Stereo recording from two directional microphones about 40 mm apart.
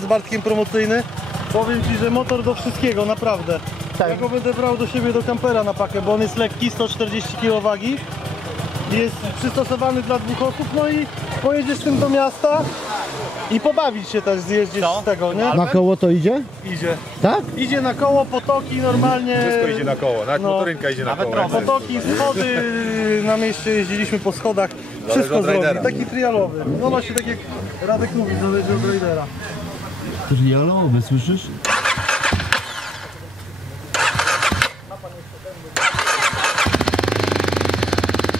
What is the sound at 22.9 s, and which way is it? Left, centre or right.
Speech, left.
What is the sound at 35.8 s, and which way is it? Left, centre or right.
Engine starting, centre.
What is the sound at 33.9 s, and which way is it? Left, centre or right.
Engine starting, centre.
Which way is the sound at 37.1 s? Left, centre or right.
Centre.